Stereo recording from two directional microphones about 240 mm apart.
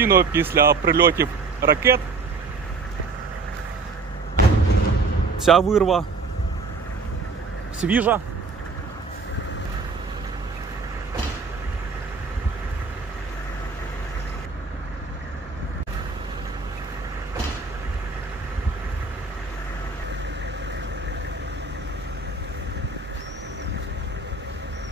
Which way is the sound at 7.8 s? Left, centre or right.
Centre.